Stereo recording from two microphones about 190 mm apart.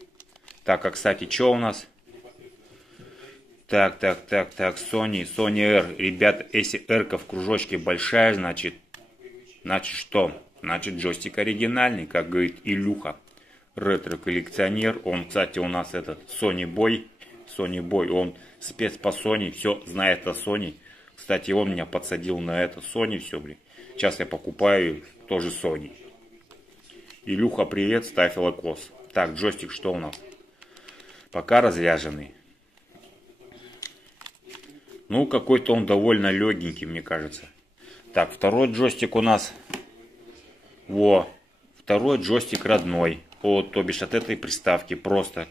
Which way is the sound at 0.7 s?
Centre (ahead or behind).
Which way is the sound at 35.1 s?
5° left (ahead or behind).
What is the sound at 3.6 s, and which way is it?
Speech, 5° left (ahead or behind).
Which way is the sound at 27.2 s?
5° left (ahead or behind).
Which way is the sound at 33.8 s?
20° left (ahead or behind).